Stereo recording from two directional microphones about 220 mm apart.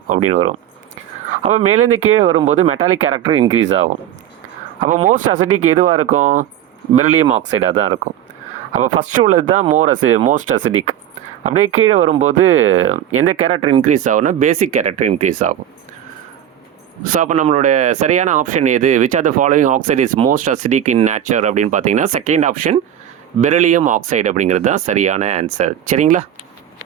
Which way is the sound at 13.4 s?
25° right (ahead or behind).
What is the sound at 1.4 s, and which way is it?
Speech, 30° right (ahead or behind).